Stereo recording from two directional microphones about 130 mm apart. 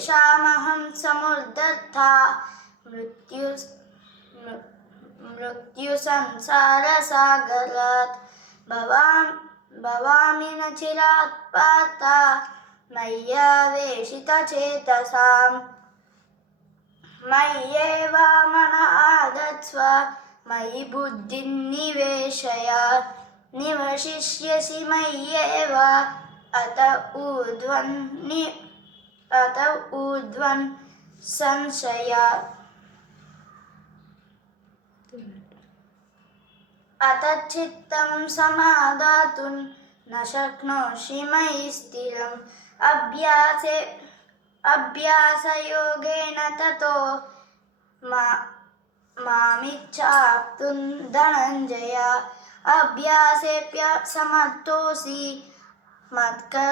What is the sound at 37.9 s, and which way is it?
Child singing, 45° left (ahead or behind).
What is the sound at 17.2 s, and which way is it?
Child singing, 45° left (ahead or behind).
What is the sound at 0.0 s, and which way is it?
Child singing, 45° left (ahead or behind).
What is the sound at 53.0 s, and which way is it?
Child singing, 50° left (ahead or behind).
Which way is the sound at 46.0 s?
45° left (ahead or behind).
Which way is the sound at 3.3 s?
40° left (ahead or behind).